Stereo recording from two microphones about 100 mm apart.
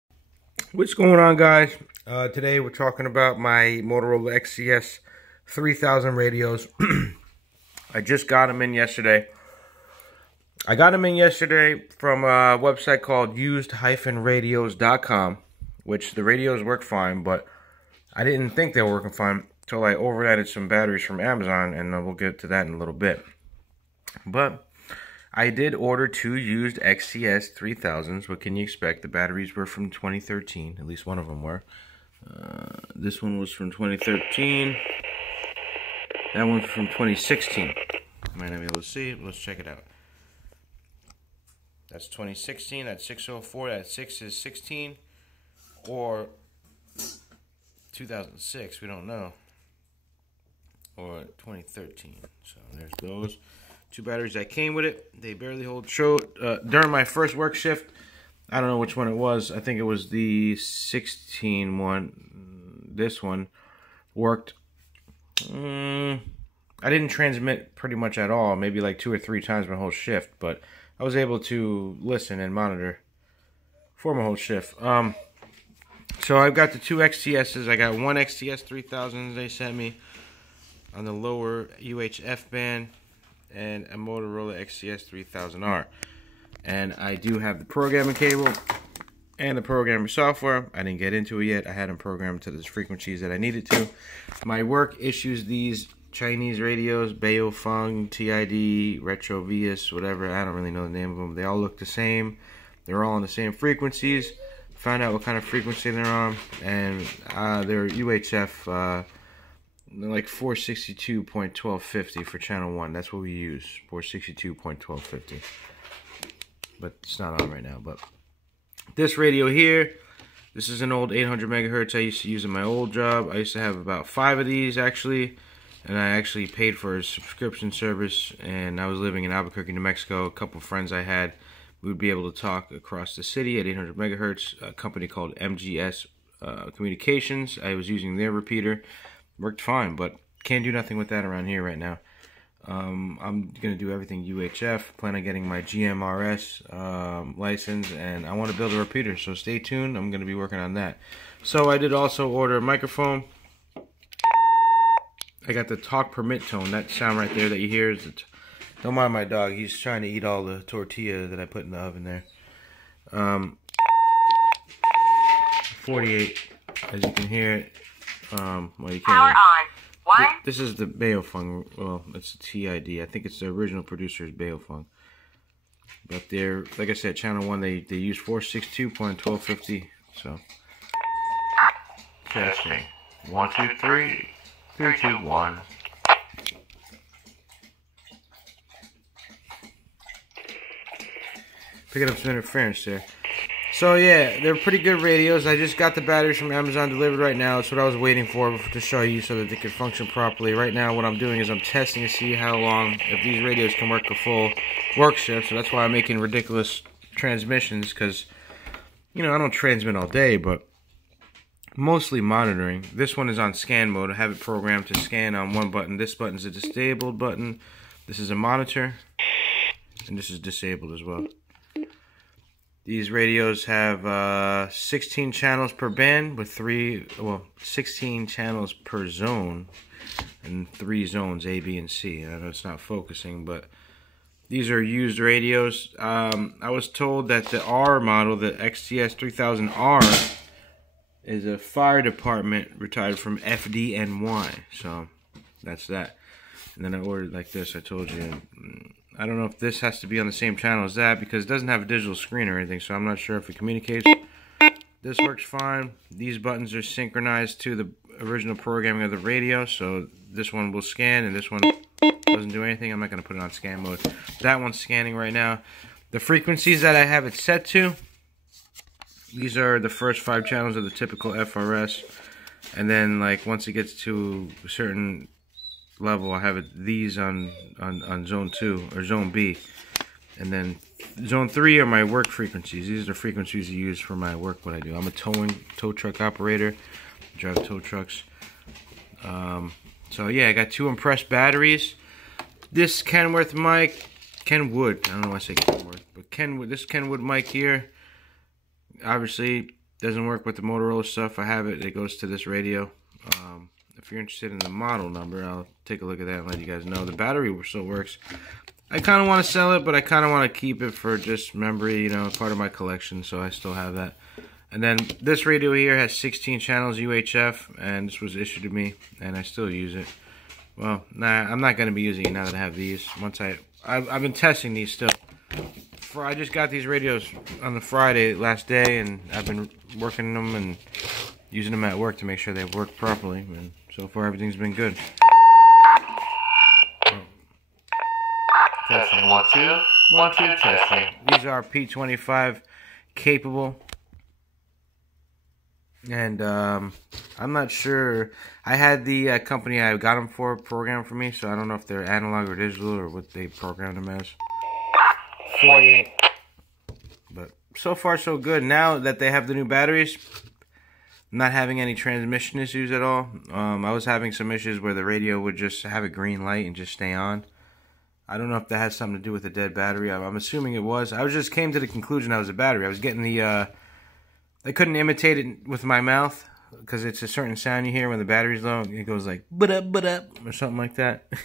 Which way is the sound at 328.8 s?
15° left (ahead or behind).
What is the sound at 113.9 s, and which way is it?
Speech, 10° left (ahead or behind).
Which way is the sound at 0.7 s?
15° right (ahead or behind).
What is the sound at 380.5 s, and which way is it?
Speech, 30° right (ahead or behind).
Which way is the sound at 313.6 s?
15° right (ahead or behind).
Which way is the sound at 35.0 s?
10° right (ahead or behind).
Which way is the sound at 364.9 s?
25° left (ahead or behind).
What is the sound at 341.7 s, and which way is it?
Speech, 25° left (ahead or behind).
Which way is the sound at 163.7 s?
25° left (ahead or behind).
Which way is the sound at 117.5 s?
35° left (ahead or behind).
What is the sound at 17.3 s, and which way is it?
Speech, 35° left (ahead or behind).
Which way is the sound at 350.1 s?
15° left (ahead or behind).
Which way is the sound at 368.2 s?
30° left (ahead or behind).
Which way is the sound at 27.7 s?
30° left (ahead or behind).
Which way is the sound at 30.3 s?
45° left (ahead or behind).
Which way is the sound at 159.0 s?
35° left (ahead or behind).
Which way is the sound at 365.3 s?
10° left (ahead or behind).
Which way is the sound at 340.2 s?
55° left (ahead or behind).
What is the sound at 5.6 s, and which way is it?
Speech, 35° left (ahead or behind).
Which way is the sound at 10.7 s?
55° left (ahead or behind).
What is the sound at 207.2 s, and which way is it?
Speech, 15° left (ahead or behind).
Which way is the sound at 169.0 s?
Centre (ahead or behind).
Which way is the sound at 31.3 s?
35° left (ahead or behind).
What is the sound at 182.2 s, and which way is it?
Speech, 20° right (ahead or behind).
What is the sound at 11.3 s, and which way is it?
Speech, 30° left (ahead or behind).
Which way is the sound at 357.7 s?
20° left (ahead or behind).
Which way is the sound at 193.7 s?
30° left (ahead or behind).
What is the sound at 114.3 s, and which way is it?
Speech, 35° left (ahead or behind).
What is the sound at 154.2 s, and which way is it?
Busy signal, 35° left (ahead or behind).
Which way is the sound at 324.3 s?
15° left (ahead or behind).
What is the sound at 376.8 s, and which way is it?
Speech, 20° left (ahead or behind).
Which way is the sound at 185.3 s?
20° right (ahead or behind).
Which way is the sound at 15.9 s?
10° left (ahead or behind).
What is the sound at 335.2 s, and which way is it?
Beep, 30° left (ahead or behind).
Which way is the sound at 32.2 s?
40° left (ahead or behind).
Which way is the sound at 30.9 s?
55° left (ahead or behind).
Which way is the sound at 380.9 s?
20° right (ahead or behind).